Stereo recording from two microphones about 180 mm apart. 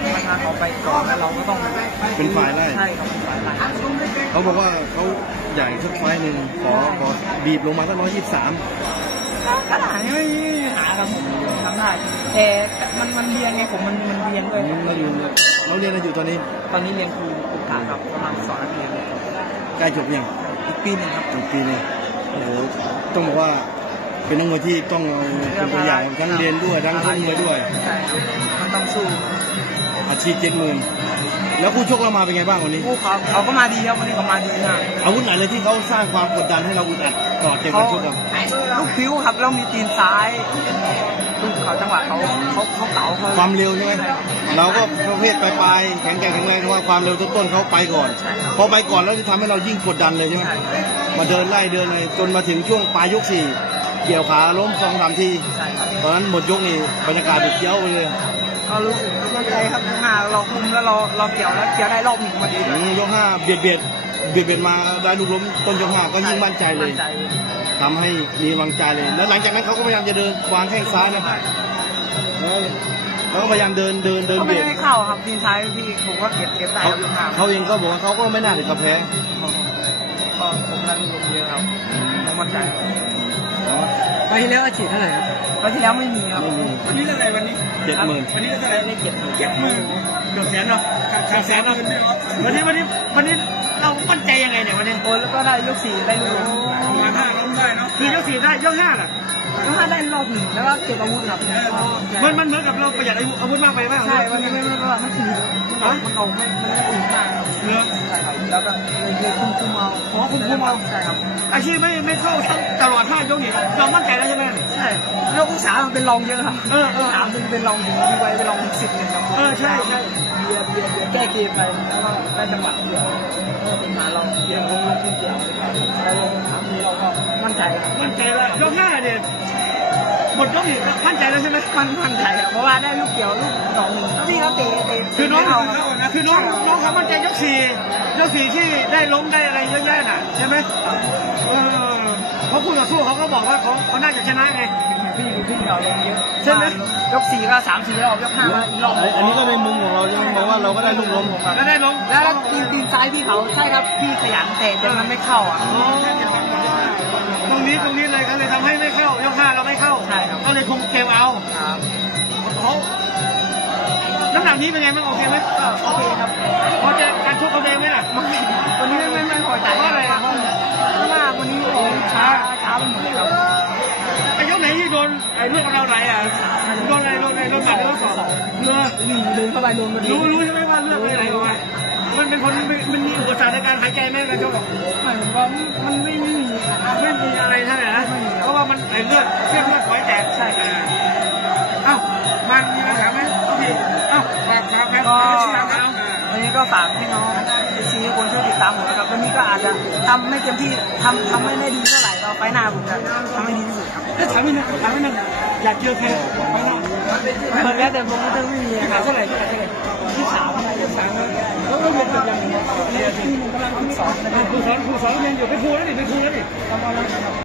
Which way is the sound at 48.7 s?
45° right (ahead or behind).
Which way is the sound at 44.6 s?
50° right (ahead or behind).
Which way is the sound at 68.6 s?
45° right (ahead or behind).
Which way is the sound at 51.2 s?
45° right (ahead or behind).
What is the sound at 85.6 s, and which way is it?
Speech, 15° right (ahead or behind).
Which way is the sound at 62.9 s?
50° right (ahead or behind).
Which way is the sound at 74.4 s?
15° right (ahead or behind).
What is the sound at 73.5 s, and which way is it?
Music, 40° right (ahead or behind).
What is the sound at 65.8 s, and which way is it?
Speech, 50° right (ahead or behind).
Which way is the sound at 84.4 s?
65° left (ahead or behind).